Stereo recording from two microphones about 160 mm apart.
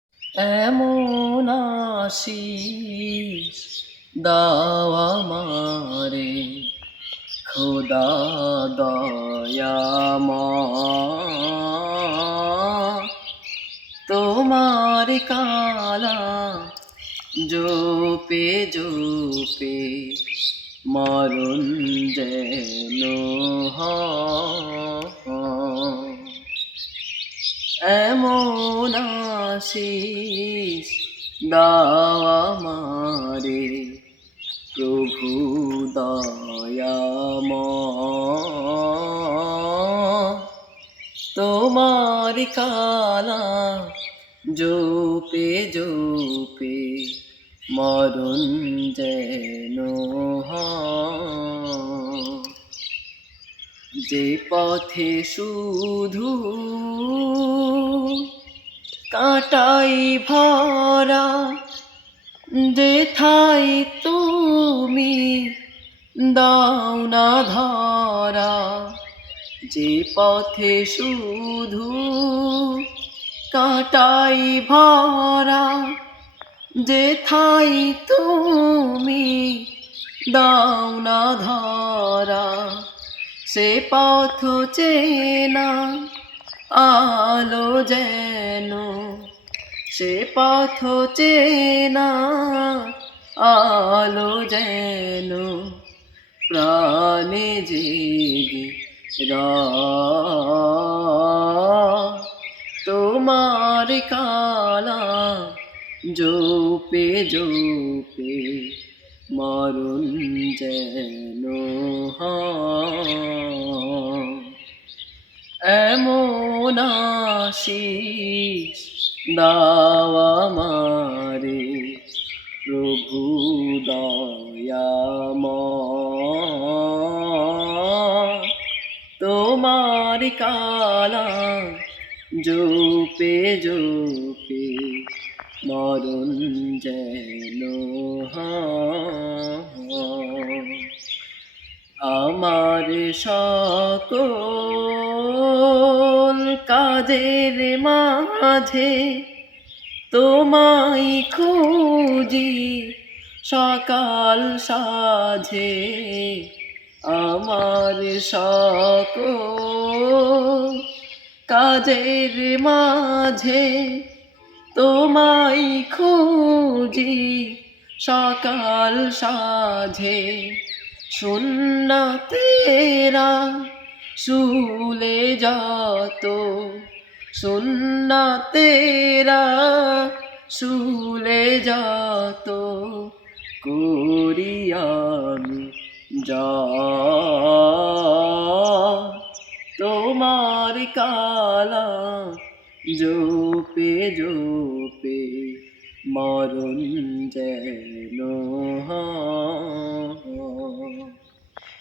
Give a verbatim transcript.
এমন আশিস দাও আমারে খোদা দয়াময়, তোমার কালাম জপে জপে মরণ যেন হয়। এমন আশিস দাও আমারে প্রভু দয়াময়, তোমার কালাম জপে জপে মরণ যেন হয়। যে পথে শুধু কাটাই ভরা, যেথায় তুমি দাও না ধরা। যে পথে শুধু কাটাই ভরা, যেথায় তুমি দাও না ধরা। সে পথ চেনা আলো যেন, সে পথ চেনা আলো যেন প্রাণে জেগে রয়। তোমার কালাম জপে জপে মরণ যেন হয়। এমন আশিস দাও আমারে প্রভু দয়াময়, তোমার কালাম জপে জপে মরণ যেন হয়। আমার সকল কাজের মাঝে তোমায় খুঁজি সকাল সাঁঝে। আমার সকল কাজের মাঝে তোমায় খুঁজি সকাল সাঁঝে। সুন্নতেরা শুলে যত, সুন্নতেরা শুলে যত করি আমি জয়। তোমার কালাম জপে জপে মরণ যেন হয়।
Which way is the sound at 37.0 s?
20° right (ahead or behind).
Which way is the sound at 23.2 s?
30° right (ahead or behind).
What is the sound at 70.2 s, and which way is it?
Mantra, 30° right (ahead or behind).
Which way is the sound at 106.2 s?
15° right (ahead or behind).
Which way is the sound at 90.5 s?
30° right (ahead or behind).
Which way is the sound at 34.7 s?
10° right (ahead or behind).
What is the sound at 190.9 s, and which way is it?
Music, 10° right (ahead or behind).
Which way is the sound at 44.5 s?
15° right (ahead or behind).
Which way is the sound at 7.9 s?
30° right (ahead or behind).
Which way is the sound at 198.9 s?
10° right (ahead or behind).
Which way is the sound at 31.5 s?
20° right (ahead or behind).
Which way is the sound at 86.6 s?
15° right (ahead or behind).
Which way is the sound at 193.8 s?
40° right (ahead or behind).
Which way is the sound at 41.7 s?
35° right (ahead or behind).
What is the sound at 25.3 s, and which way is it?
Music, 20° right (ahead or behind).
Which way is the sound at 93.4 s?
25° right (ahead or behind).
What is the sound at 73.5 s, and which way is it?
Mantra, 30° right (ahead or behind).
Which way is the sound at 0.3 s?
30° right (ahead or behind).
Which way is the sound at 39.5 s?
35° right (ahead or behind).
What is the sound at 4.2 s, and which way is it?
Mantra, 30° right (ahead or behind).